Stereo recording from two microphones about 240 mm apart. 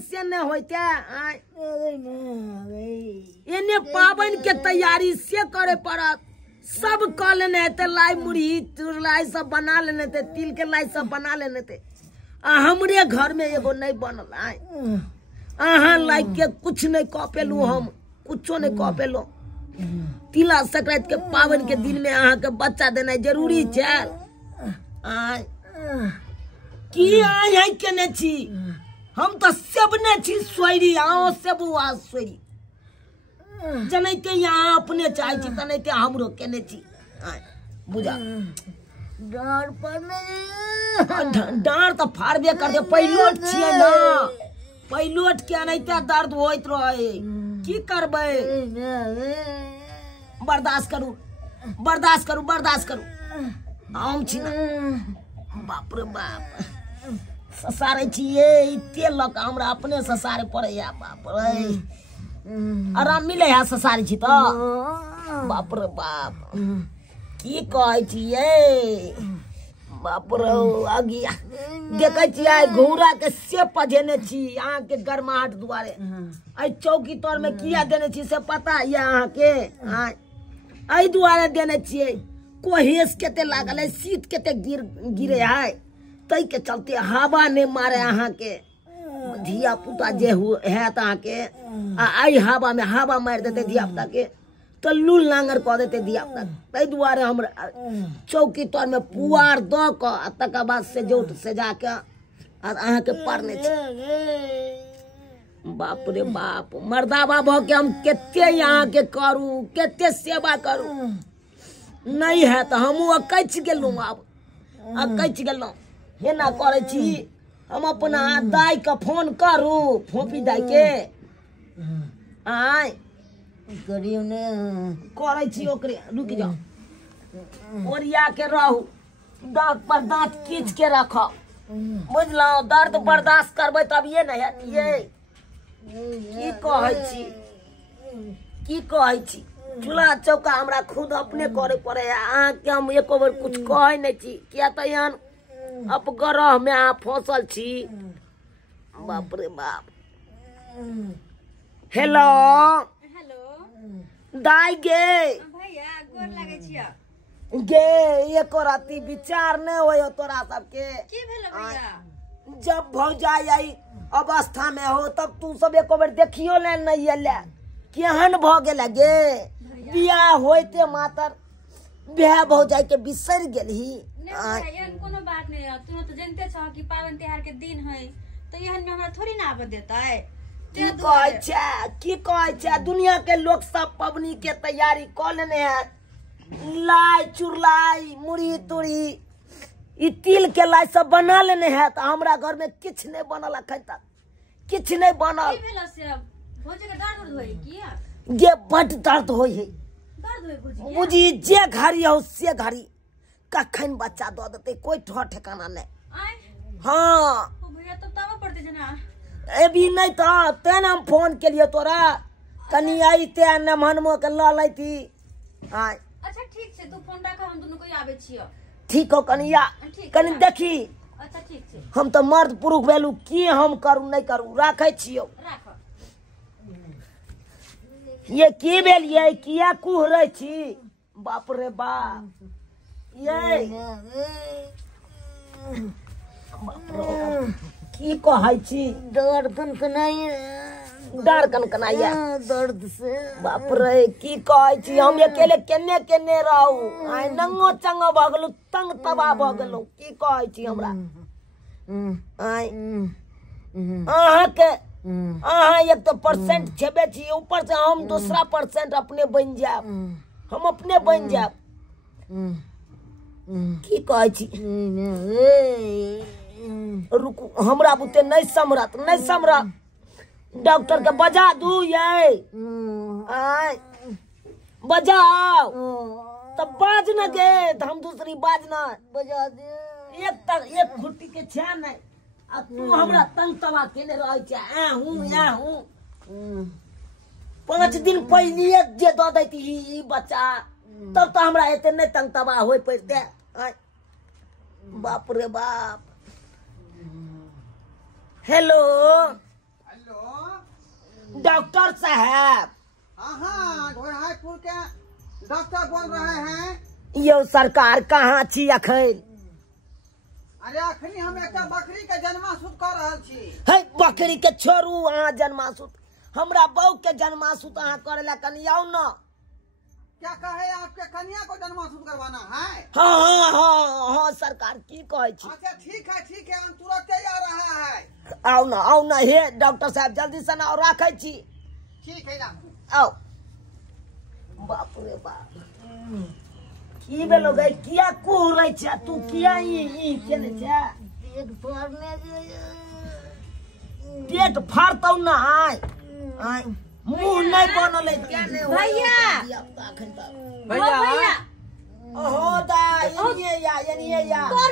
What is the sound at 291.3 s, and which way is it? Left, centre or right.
A woman's voice, centre.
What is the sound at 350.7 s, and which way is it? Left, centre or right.
A man's voice, centre.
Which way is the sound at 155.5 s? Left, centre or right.
Left.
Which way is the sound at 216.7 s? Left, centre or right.
Centre.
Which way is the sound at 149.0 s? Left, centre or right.
Centre.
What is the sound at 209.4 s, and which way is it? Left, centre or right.
Speech, centre.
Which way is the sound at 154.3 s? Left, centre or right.
Centre.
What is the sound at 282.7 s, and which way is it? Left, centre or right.
A woman's voice, left.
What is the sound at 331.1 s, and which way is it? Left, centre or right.
Speech, centre.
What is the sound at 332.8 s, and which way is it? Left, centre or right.
Speech, centre.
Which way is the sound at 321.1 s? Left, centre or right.
Centre.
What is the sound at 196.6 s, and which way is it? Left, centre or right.
A woman's voice, centre.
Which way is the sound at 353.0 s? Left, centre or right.
Centre.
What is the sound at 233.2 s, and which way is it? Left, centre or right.
Speech, centre.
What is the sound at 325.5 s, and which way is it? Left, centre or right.
Speech, left.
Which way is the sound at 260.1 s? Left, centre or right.
Centre.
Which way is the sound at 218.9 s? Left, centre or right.
Centre.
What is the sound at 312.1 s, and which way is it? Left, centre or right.
Speech, left.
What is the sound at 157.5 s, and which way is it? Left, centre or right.
A woman's voice, centre.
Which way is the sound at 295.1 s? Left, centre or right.
Centre.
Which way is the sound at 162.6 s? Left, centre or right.
Centre.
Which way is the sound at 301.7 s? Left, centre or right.
Right.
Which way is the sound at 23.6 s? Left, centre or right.
Centre.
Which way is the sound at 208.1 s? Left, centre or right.
Left.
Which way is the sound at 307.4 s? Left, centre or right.
Centre.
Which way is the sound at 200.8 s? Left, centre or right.
Centre.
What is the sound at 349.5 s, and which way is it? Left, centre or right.
A child's voice, right.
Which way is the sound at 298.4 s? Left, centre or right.
Centre.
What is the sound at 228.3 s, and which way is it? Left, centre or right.
A man's voice, centre.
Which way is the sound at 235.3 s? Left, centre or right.
Centre.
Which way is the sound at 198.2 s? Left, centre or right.
Centre.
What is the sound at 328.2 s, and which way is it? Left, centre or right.
A woman's voice, centre.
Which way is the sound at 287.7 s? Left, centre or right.
Centre.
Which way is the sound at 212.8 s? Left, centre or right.
Centre.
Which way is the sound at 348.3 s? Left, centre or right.
Right.